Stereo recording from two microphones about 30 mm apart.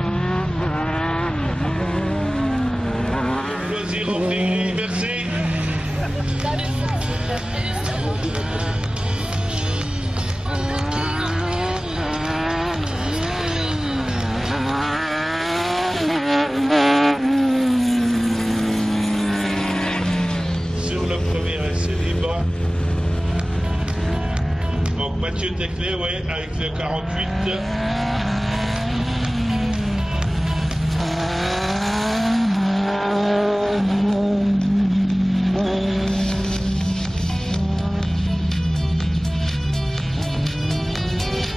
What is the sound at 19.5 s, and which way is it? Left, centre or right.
Vehicle, centre.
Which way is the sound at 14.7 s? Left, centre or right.
Centre.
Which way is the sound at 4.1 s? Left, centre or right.
Right.